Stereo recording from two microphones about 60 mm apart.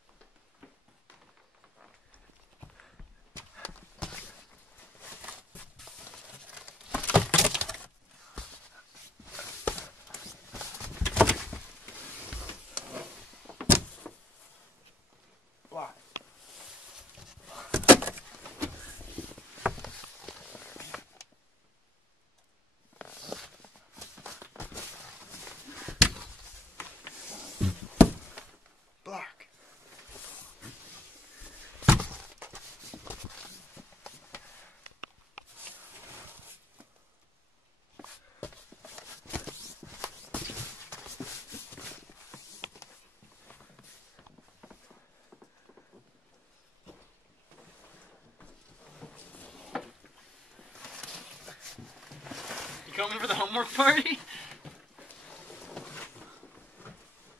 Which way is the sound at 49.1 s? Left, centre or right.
Left.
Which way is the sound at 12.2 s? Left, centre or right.
Centre.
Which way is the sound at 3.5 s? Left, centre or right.
Centre.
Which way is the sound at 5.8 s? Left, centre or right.
Centre.